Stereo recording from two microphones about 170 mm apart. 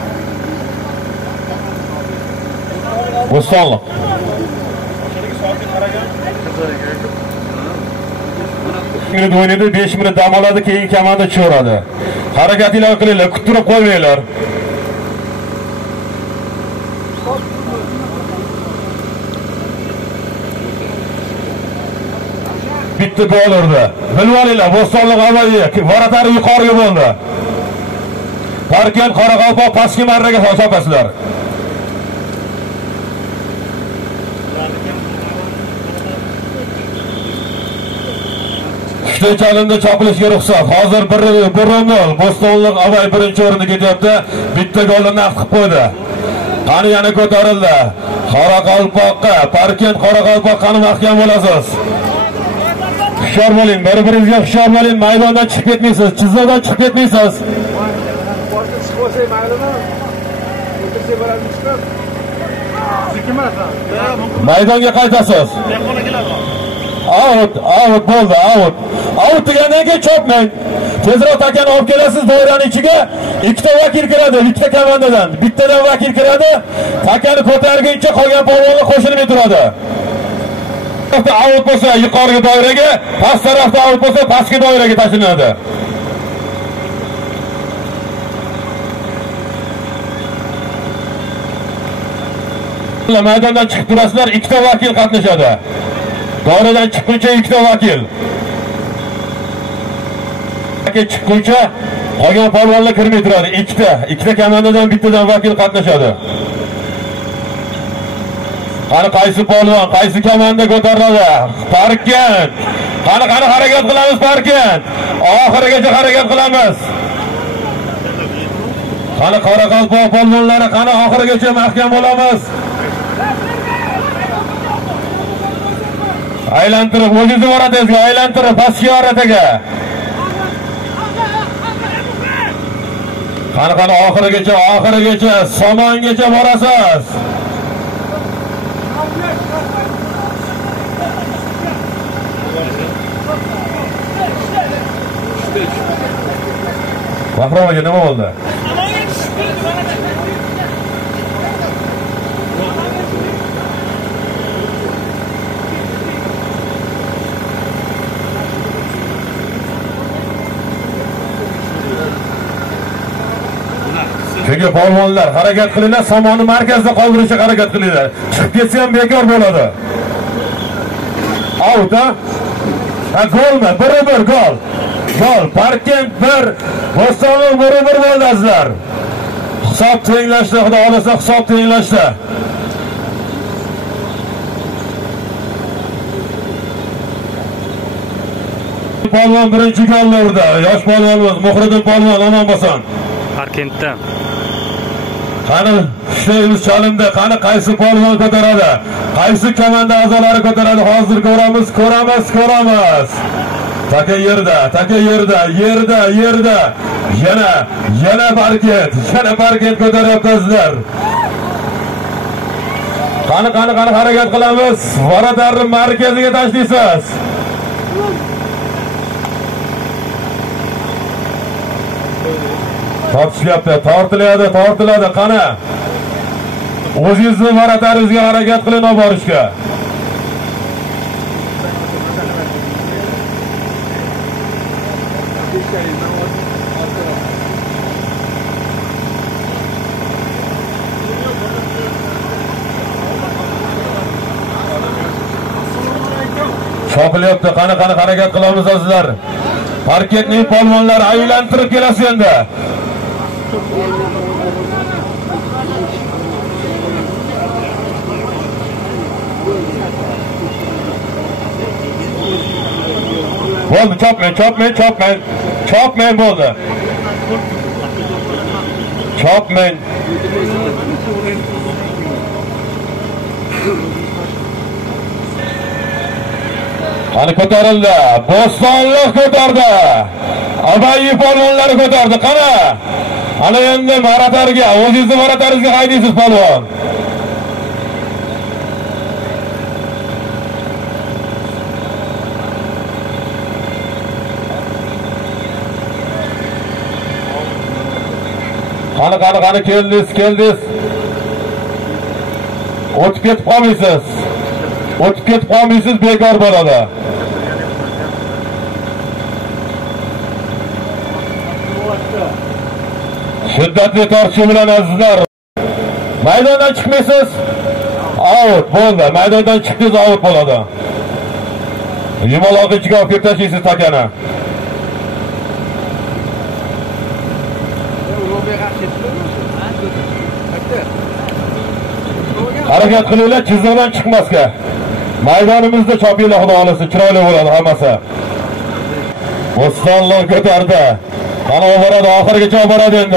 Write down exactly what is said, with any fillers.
Bo'stonliq. Minut o'ynaydi, besh minut dam oladi, keyin komanda chiqaradi. Harakatinglar qilinglar, kuttirib qo'ymanglar. Bitti bo'lardi. Bilib olinglar, Bo'stonliq avvaliga varatari yuqoriga bo'ldi. Parkent Qoraqalpoq pastki marraga chopasizlar. Uchinchi olimda chopilishga ruxsat. Hozir bir nol Bo'stonliq avval birinchi o'rinda ketyapti. Bitta golni naqd qilib qo'ydi. Qani yana ko'tarildi. Qoraqalpoqqa, Parkent Qoraqalpoq qani mahkam bo'lasiz. Hushyor bo'ling, bir-biringizga hushyor bo'ling. Maydondan chiqib ketmaysiz, chizodan chiqib ketmaysiz. Qo'shay maylimi? O'tirsa bo'ladi chiqib. Zikimasa. Maydonga qaytasiz. Out, out bo'ldi, out. Out degandan keyin chopmang. Tezroq takani olib kelasiz doiraning ichiga. Ikkita vakil kiradi, ikkita komandadan. Bittadan vakil kiradi. Takani ko'targuncha qolgan polvonlar qo'shilib turadi. Out bo'lsa yuqoriga doiraga, past tarafda out bo'lsa pastki doiraga tashlanadi. Maydondan chiqib turasizlar, ikkita vakil qatnashadi. Doiradan chiqquncha ikkita vakil. Vakil chiqquncha qolgan polvonlar kirmay turadi. Ikkita, ikkita komandadan bittadan vakil qatnashadi. Qani qaysi polvon, qaysi komanda ko'tariladi? Parkent. Qani qani harakat qilamiz Parkent. Oxirigacha harakat qilamiz. Qani Qoraqalpoq polvonlari qani oxirigacha mahkam bo'lamiz. Aylantirib, o'zingizni boradingizga, aylantirib pastki orataga. Qani-qani oxirigacha, oxirigacha, somongacha borasiz. Bahromaga nima bo'ldi? Chunki polvonlar harakat qilinglar, somonni markazda qoldirishga harakat qilinglar. Chiqib ketsa ham bekor bo'ladi. Out ha? Ha golmi? bir bir gol. Gol. Parkent bir, Bo'stonliq bir bir bo'ldi azizlar. Hisob tenglashdi, xudo xolasa hisob tenglashdi. Polvon birinchi gollarda, yosh polvonimiz Muhriddin polvon omon bo'lsin. Parkentdan. Qani ishlaymiz chalimda, qani qaysi polvon ko'taradi? Qaysi komanda a'zolari ko'taradi? Hozir ko'ramiz, ko'ramiz, ko'ramiz. Taka yerda, taka yerda, yerda, yerda. Yana, yana Parkent, yana Parkent ko'taryapsizlar. Qani, qani, qani harakat qilamiz. Vorotarning markaziga tashlaysiz. Tortishyapti, tortiladi, tortiladi. Qani. O'zingizni vorotaringizga harakat qiling olib borishga. Chopilyapti, qani, qani harakat qilamiz azizlar. Parkentning polvonlari aylantirib kelasiz endi. Bo'ldi, chopmang, chopmang, chopmang. Chopmang bo'ldi. Chopmang. Qani ko'tarildi. Bo'stonliq ko'tardi. Abayev polvonlari ko'tardi. Qani? Ana endi Maratarga, o'zingizni Marataringizga haydaysiz polvon. Qani, qani, qani keldingiz, keldingiz. O'tib ketib qolmaysiz. O'tib ketib qolmaysiz, bekor bo'ladi. Shiddatli tortish bilan azizlar. Maydondan chiqmaysiz. Out bo'ldi. Maydondan chiqdingiz, out bo'ladi. Yumaloq ichiga olib ketib tashlaysiz takani. Harakat qilinglar, chiziqdan chiqmasga. Maydonimizda chopinglar, xudo xolasa, chiroyli bo'ladi hammasi. Bo'stonliq ko'tardi. Qani oboradi, oxirigacha oboradi endi.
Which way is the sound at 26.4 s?
45° right (ahead or behind).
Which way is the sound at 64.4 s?
30° right (ahead or behind).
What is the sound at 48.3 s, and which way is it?
A man's voice, 35° right (ahead or behind).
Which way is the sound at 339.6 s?
45° right (ahead or behind).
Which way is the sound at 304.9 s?
35° right (ahead or behind).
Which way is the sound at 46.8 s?
35° right (ahead or behind).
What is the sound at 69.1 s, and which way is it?
A man's voice, 35° right (ahead or behind).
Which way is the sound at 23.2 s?
50° right (ahead or behind).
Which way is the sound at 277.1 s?
35° right (ahead or behind).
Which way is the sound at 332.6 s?
30° right (ahead or behind).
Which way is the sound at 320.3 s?
35° right (ahead or behind).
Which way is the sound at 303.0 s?
35° right (ahead or behind).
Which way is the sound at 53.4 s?
45° right (ahead or behind).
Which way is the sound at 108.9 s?
35° right (ahead or behind).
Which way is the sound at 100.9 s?
35° right (ahead or behind).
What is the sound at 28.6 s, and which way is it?
A man's voice, 45° right (ahead or behind).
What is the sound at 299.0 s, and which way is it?
A man's voice, 35° right (ahead or behind).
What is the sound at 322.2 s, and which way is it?
A man's voice, 35° right (ahead or behind).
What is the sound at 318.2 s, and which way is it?
A man's voice, 30° right (ahead or behind).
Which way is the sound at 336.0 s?
35° right (ahead or behind).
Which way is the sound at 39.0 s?
35° right (ahead or behind).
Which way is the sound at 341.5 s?
40° right (ahead or behind).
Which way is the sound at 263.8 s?
50° right (ahead or behind).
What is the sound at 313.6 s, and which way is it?
A man's voice, 35° right (ahead or behind).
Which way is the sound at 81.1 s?
40° right (ahead or behind).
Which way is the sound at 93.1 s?
35° right (ahead or behind).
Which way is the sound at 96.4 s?
35° right (ahead or behind).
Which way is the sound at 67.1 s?
35° right (ahead or behind).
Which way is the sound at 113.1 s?
35° right (ahead or behind).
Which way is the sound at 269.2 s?
50° right (ahead or behind).